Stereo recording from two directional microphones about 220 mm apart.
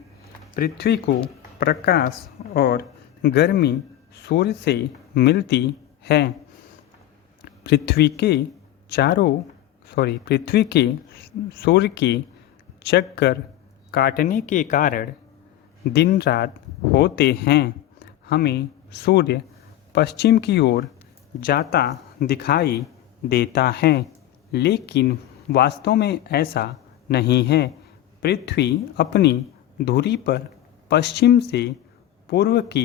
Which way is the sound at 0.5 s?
40° left (ahead or behind).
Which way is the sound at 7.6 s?
50° left (ahead or behind).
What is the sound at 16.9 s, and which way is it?
Speech, 45° left (ahead or behind).